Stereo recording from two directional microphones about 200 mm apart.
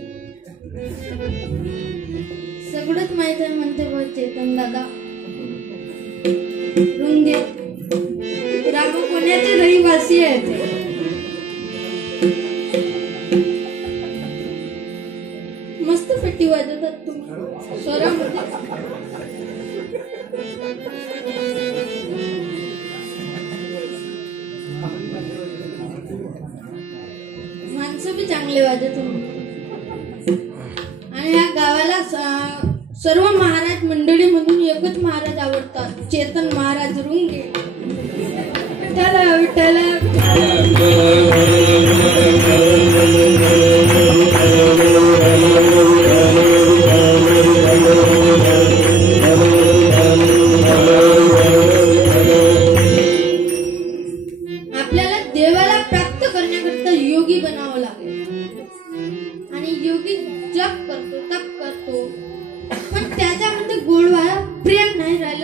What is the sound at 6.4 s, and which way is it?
Music, 40° right (ahead or behind).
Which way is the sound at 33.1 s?
30° right (ahead or behind).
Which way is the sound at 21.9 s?
30° right (ahead or behind).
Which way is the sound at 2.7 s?
35° right (ahead or behind).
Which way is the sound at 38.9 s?
30° right (ahead or behind).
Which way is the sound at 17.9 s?
30° right (ahead or behind).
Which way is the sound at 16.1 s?
30° right (ahead or behind).